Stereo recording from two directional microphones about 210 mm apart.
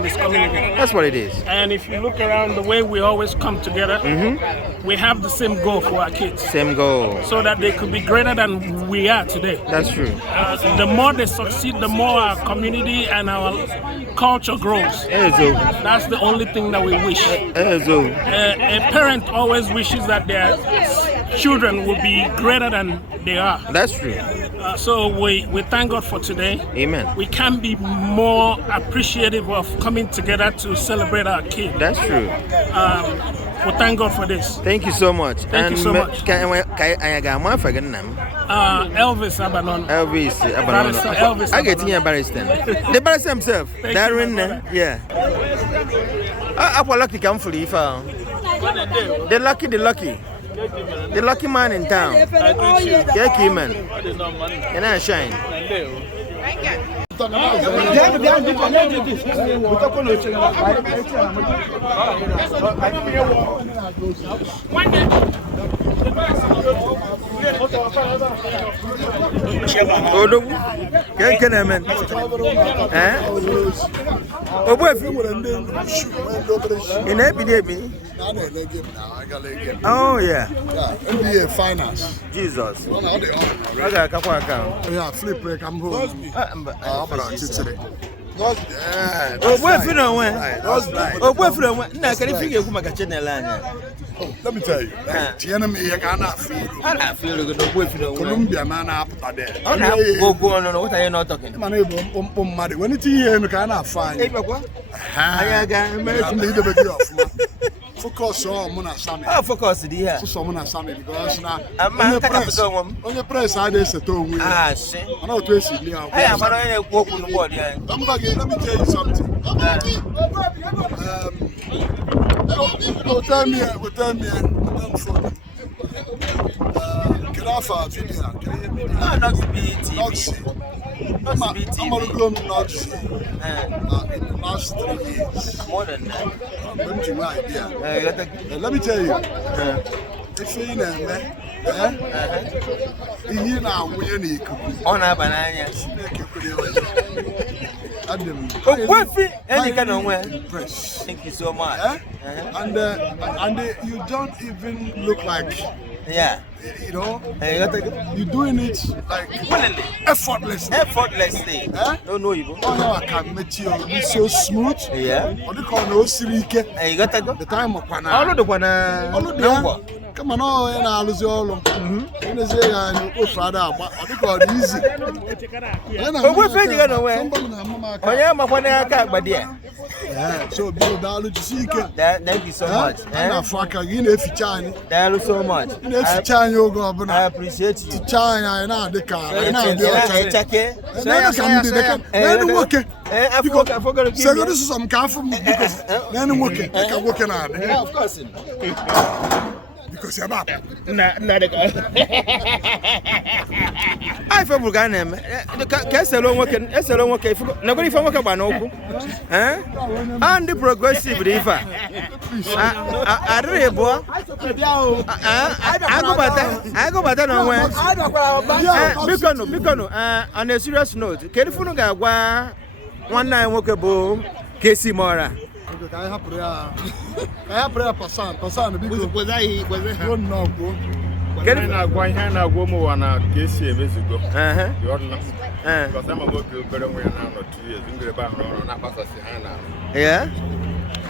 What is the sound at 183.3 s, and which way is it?
Speech, 5° right (ahead or behind).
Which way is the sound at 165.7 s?
25° left (ahead or behind).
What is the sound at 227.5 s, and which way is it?
Speech, 10° right (ahead or behind).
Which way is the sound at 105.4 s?
10° left (ahead or behind).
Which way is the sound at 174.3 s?
15° left (ahead or behind).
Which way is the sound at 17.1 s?
30° right (ahead or behind).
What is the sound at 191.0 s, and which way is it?
Speech, 25° right (ahead or behind).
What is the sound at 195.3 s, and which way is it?
Speech, 15° left (ahead or behind).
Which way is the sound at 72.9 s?
10° right (ahead or behind).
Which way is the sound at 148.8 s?
10° left (ahead or behind).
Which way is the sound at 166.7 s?
10° left (ahead or behind).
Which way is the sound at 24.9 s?
Centre (ahead or behind).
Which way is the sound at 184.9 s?
10° left (ahead or behind).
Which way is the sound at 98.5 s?
5° right (ahead or behind).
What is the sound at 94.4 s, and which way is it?
Speech, 10° right (ahead or behind).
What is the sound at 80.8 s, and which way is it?
Speech, 35° right (ahead or behind).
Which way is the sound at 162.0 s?
10° left (ahead or behind).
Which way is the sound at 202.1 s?
Centre (ahead or behind).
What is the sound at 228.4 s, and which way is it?
Speech, 25° right (ahead or behind).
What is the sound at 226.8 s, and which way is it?
Speech, 25° right (ahead or behind).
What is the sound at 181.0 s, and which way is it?
Speech, centre (ahead or behind).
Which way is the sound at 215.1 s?
5° right (ahead or behind).